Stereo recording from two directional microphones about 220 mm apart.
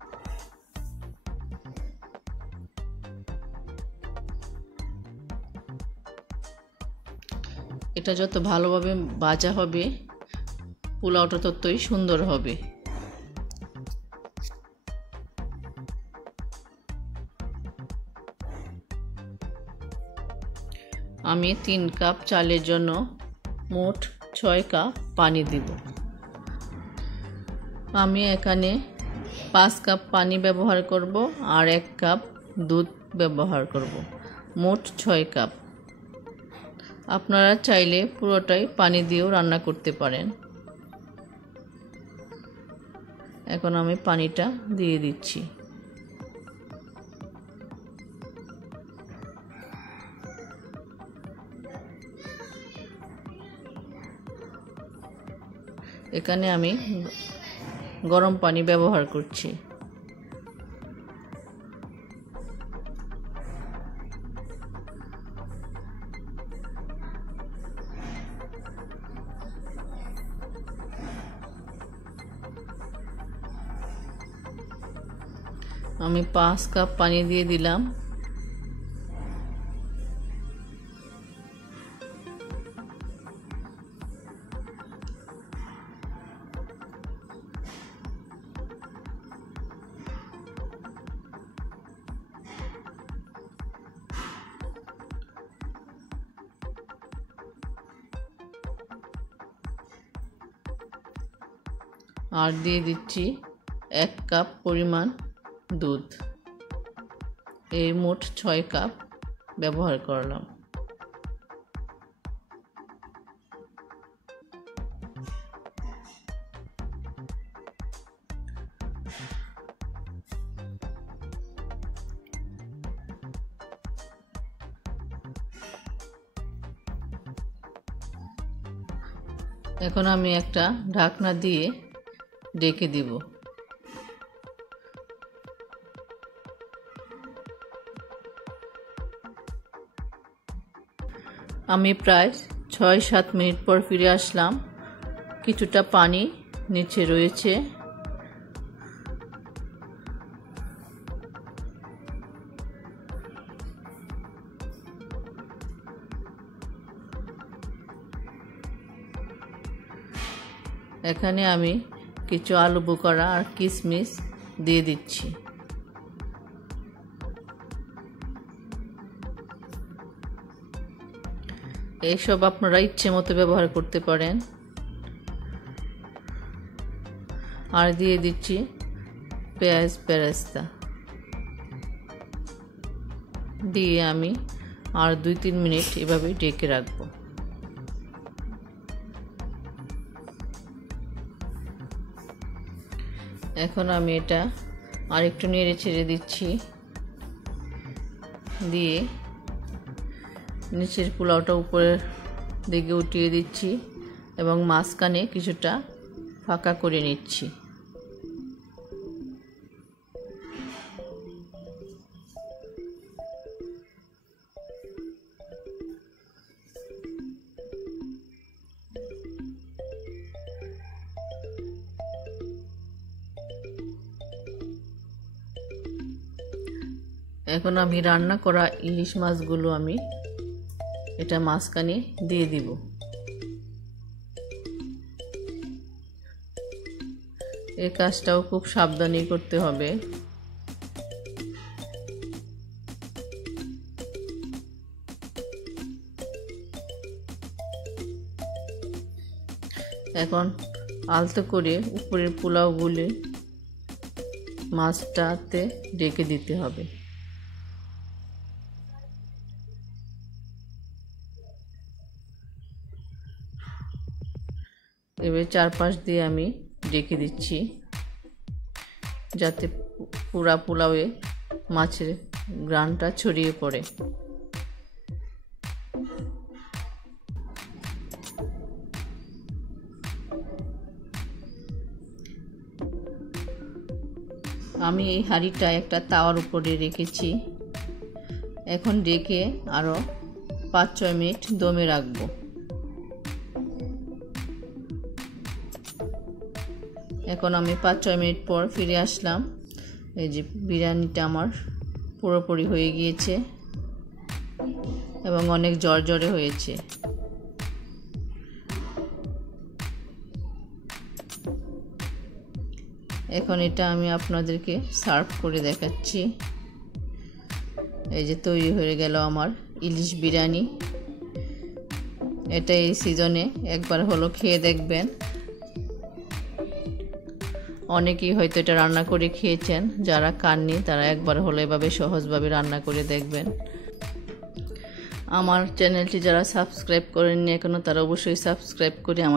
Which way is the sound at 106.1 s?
Centre (ahead or behind).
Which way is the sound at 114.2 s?
Centre (ahead or behind).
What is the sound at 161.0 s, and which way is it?
Speech, 20° right (ahead or behind).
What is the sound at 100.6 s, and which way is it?
Music, centre (ahead or behind).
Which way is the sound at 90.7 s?
Centre (ahead or behind).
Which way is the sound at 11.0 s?
20° right (ahead or behind).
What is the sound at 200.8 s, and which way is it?
Speech, 15° right (ahead or behind).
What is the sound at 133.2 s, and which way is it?
Music, centre (ahead or behind).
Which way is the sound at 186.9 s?
Centre (ahead or behind).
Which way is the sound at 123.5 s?
Centre (ahead or behind).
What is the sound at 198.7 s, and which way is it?
Speech, 30° right (ahead or behind).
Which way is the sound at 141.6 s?
25° right (ahead or behind).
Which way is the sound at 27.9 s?
20° right (ahead or behind).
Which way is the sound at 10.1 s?
Centre (ahead or behind).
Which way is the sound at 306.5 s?
Centre (ahead or behind).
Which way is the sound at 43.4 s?
25° right (ahead or behind).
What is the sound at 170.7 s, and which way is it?
Music, centre (ahead or behind).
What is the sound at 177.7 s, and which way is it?
Speech, 20° right (ahead or behind).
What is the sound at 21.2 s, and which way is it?
Speech, 25° right (ahead or behind).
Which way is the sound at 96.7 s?
Centre (ahead or behind).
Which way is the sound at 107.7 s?
25° right (ahead or behind).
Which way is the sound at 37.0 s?
25° right (ahead or behind).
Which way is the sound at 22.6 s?
20° right (ahead or behind).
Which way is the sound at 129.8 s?
15° right (ahead or behind).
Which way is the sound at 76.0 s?
25° right (ahead or behind).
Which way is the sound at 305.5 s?
20° right (ahead or behind).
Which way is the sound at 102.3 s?
20° right (ahead or behind).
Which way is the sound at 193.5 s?
25° right (ahead or behind).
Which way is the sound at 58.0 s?
20° right (ahead or behind).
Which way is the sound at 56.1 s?
25° right (ahead or behind).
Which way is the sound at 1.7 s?
Centre (ahead or behind).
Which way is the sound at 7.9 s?
20° right (ahead or behind).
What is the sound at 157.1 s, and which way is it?
Music, centre (ahead or behind).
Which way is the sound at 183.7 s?
20° right (ahead or behind).